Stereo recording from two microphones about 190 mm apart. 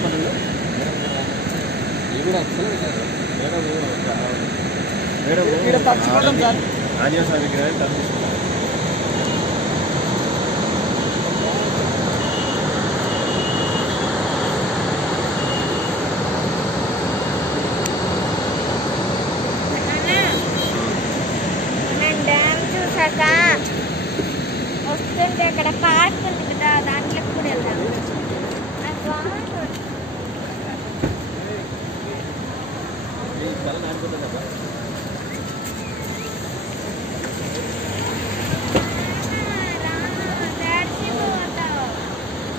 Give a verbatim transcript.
ఆంజనేయ స్వామి విగ్రహాన్ని తప్పిస్తున్నారు. డ్యామ్ చూసాక వస్తుంటే అక్కడ పార్క్ ఉంది కదా, దాంట్లోకి కూడా వెళ్దాం.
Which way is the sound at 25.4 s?
35° left (ahead or behind).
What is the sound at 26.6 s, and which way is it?
Speech, 40° left (ahead or behind).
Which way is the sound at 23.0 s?
Centre (ahead or behind).